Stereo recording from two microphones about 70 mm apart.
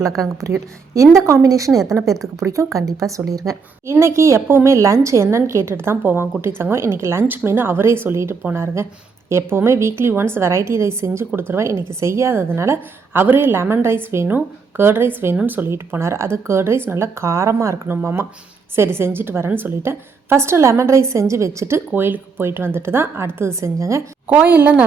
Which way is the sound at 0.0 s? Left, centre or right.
Right.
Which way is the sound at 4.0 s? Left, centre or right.
Right.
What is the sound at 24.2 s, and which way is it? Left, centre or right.
A woman's voice, right.